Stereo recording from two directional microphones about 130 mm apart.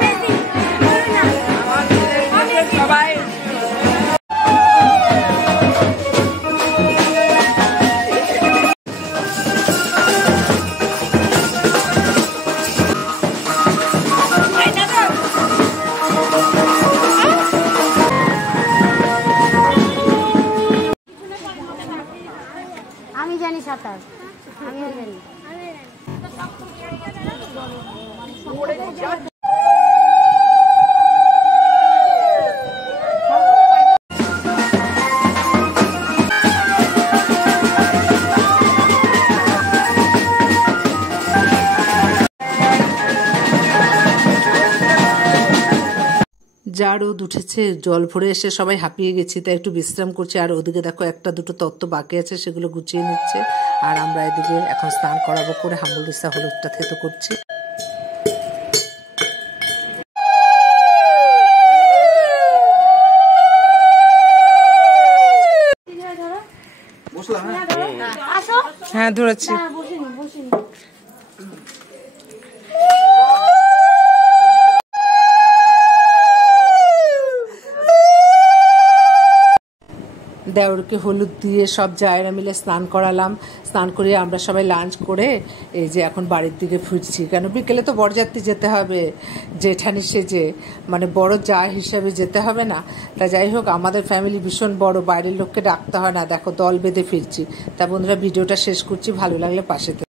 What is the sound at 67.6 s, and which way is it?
Chatter, 20° left (ahead or behind).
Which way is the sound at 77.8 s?
Centre (ahead or behind).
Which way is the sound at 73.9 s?
5° right (ahead or behind).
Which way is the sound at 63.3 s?
Centre (ahead or behind).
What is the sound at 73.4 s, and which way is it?
Howl, centre (ahead or behind).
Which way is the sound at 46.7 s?
55° right (ahead or behind).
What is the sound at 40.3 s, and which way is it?
Music, 15° left (ahead or behind).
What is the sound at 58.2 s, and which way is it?
Music, 25° right (ahead or behind).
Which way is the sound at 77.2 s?
25° left (ahead or behind).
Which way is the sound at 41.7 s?
20° left (ahead or behind).